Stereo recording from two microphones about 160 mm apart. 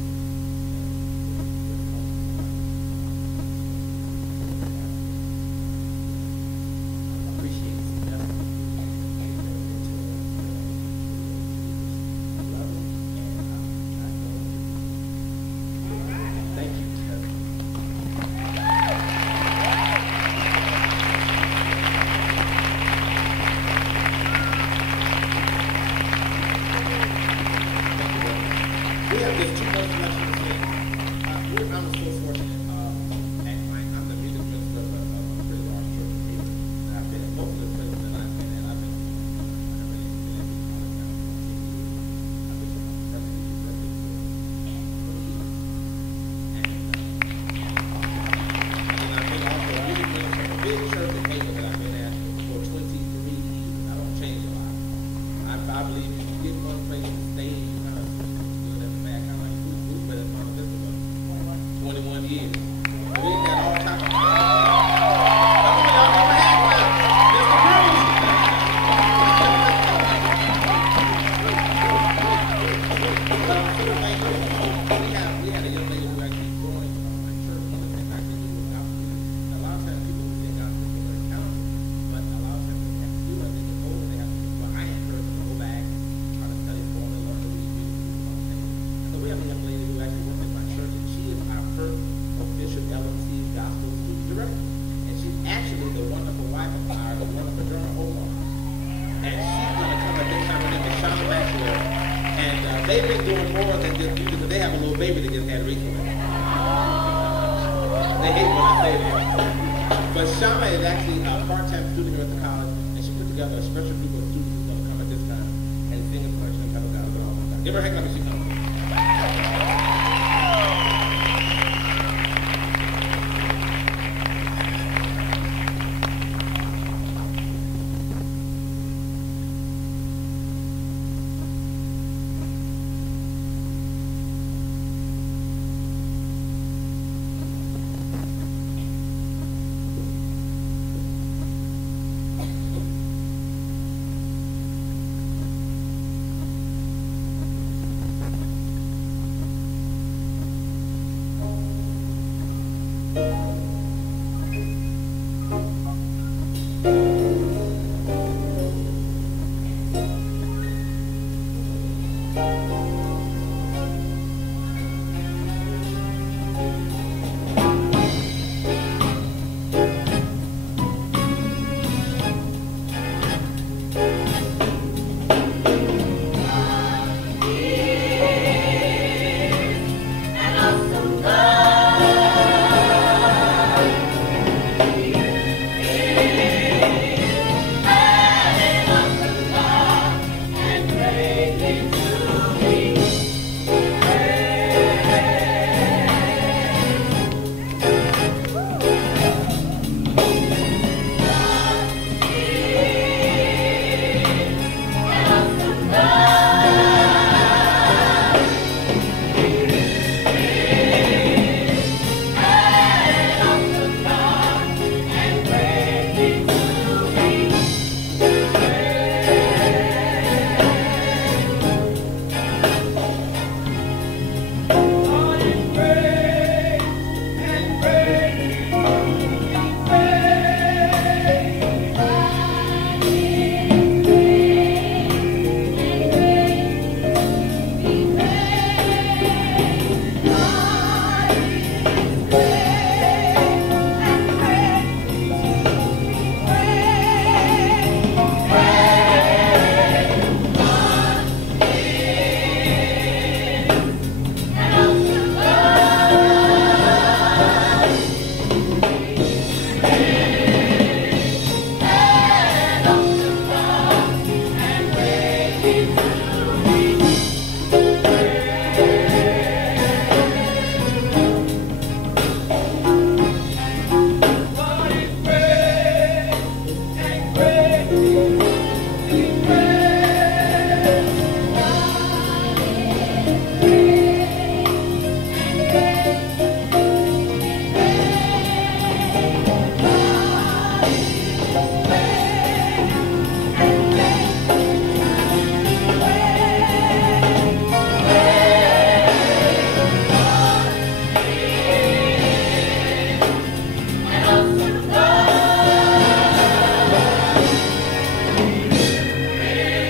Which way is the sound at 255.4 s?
50° right (ahead or behind).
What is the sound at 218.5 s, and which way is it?
Music, 50° right (ahead or behind).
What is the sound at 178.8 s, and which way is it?
Music, 45° right (ahead or behind).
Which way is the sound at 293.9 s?
45° right (ahead or behind).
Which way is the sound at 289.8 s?
50° right (ahead or behind).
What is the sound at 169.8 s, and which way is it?
Music, 55° right (ahead or behind).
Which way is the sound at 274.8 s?
50° right (ahead or behind).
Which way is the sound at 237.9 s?
45° right (ahead or behind).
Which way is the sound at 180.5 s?
45° right (ahead or behind).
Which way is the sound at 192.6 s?
50° right (ahead or behind).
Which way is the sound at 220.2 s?
45° right (ahead or behind).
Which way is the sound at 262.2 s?
45° right (ahead or behind).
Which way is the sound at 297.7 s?
60° right (ahead or behind).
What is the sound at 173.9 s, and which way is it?
Music, 50° right (ahead or behind).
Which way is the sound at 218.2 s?
60° right (ahead or behind).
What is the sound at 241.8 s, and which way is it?
Music, 45° right (ahead or behind).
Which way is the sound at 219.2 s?
65° right (ahead or behind).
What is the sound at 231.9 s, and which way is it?
Music, 50° right (ahead or behind).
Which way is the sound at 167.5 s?
45° right (ahead or behind).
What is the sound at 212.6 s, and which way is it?
Music, 50° right (ahead or behind).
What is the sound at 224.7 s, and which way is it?
Music, 45° right (ahead or behind).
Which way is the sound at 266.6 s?
45° right (ahead or behind).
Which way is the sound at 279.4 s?
50° right (ahead or behind).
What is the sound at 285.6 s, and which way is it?
Music, 50° right (ahead or behind).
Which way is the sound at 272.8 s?
45° right (ahead or behind).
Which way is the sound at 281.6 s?
45° right (ahead or behind).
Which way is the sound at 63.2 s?
40° right (ahead or behind).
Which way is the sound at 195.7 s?
50° right (ahead or behind).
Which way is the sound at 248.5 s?
50° right (ahead or behind).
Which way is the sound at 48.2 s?
60° right (ahead or behind).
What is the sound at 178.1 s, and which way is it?
Music, 55° right (ahead or behind).